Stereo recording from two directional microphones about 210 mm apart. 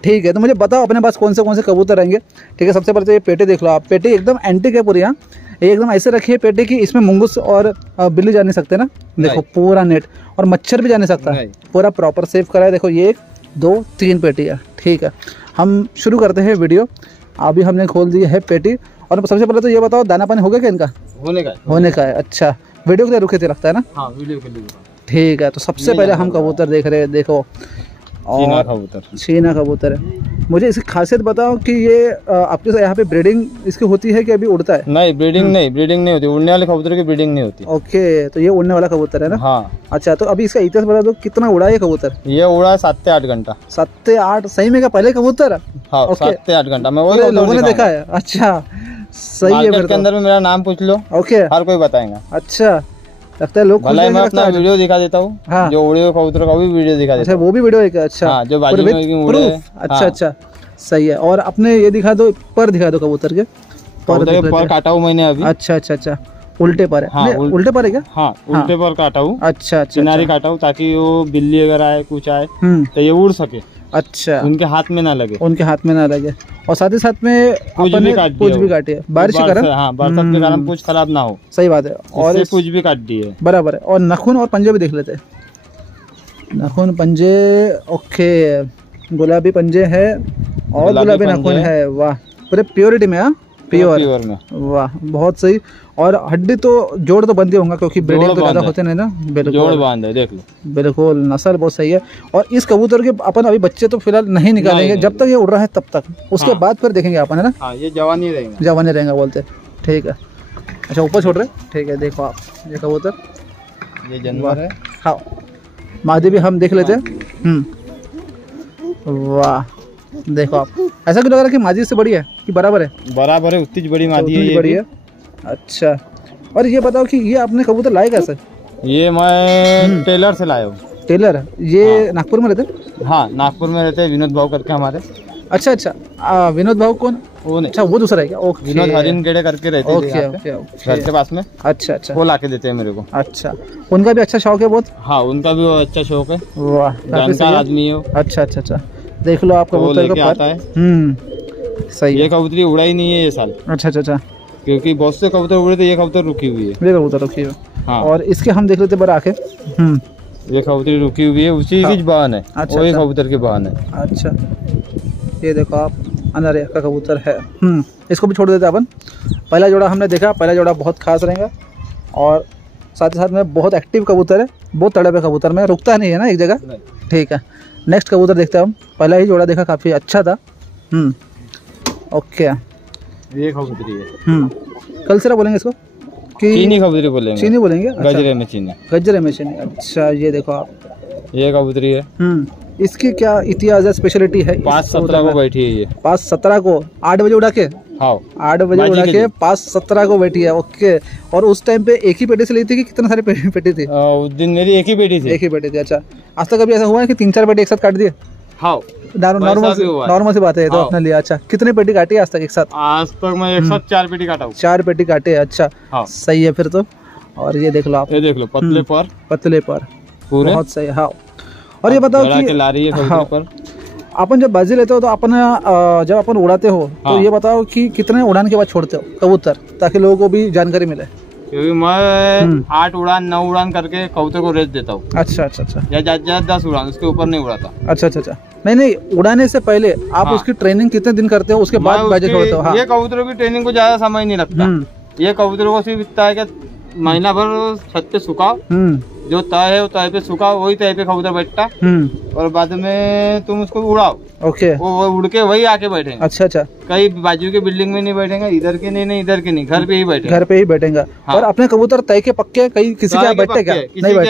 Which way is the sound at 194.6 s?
30° left (ahead or behind).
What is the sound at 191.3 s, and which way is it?
A man's voice, 30° left (ahead or behind).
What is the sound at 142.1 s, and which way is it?
Speech, 15° left (ahead or behind).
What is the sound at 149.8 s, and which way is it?
Speech, 35° left (ahead or behind).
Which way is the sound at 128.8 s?
30° left (ahead or behind).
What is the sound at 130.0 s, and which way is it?
Mantra, 20° left (ahead or behind).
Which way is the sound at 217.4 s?
15° right (ahead or behind).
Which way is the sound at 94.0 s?
25° left (ahead or behind).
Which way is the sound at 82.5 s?
25° left (ahead or behind).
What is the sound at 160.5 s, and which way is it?
Speech, 25° left (ahead or behind).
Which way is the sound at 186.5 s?
25° left (ahead or behind).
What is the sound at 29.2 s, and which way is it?
Speech, centre (ahead or behind).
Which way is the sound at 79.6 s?
30° left (ahead or behind).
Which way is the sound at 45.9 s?
20° left (ahead or behind).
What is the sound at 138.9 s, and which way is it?
Speech, 20° left (ahead or behind).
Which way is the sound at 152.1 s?
30° left (ahead or behind).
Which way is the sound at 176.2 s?
10° right (ahead or behind).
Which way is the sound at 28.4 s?
30° left (ahead or behind).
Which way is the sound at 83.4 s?
5° right (ahead or behind).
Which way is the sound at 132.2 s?
Centre (ahead or behind).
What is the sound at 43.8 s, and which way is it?
Speech, centre (ahead or behind).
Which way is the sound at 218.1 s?
30° left (ahead or behind).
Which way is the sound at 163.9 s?
5° right (ahead or behind).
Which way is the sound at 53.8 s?
25° left (ahead or behind).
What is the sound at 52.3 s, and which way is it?
A man's voice, 5° left (ahead or behind).